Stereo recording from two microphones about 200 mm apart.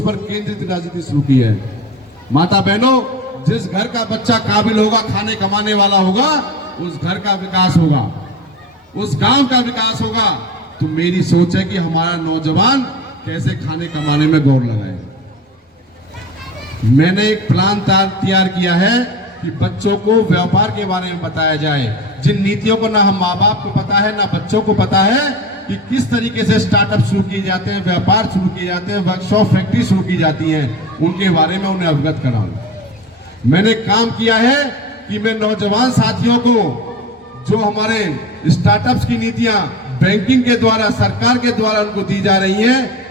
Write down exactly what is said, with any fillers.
पर केंद्रित राजनीति शुरू की है। माता बहनों, जिस घर का बच्चा काबिल होगा, खाने कमाने वाला होगा, उस घर का विकास होगा, उस गांव का विकास होगा। तो मेरी सोच है कि हमारा नौजवान कैसे खाने कमाने में गौर लगाए। मैंने एक प्लान तैयार किया है कि बच्चों को व्यापार के बारे में बताया जाए, जिन नीतियों को ना हम माँ बाप को पता है ना बच्चों को पता है कि किस तरीके से स्टार्टअप शुरू किए जाते हैं, व्यापार शुरू किए जाते हैं, वर्कशॉप फैक्ट्री शुरू की जाती हैं, उनके बारे में उन्हें अवगत कराऊं। मैंने काम किया है कि मैं नौजवान साथियों को जो हमारे स्टार्टअप्स की नीतियां बैंकिंग के द्वारा, सरकार के द्वारा उनको दी जा रही हैं,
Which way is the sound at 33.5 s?
55° left (ahead or behind).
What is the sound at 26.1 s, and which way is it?
A man's voice, 55° left (ahead or behind).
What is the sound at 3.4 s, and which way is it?
A man's voice, 55° left (ahead or behind).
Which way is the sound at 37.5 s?
55° left (ahead or behind).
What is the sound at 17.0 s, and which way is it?
A man's voice, 55° left (ahead or behind).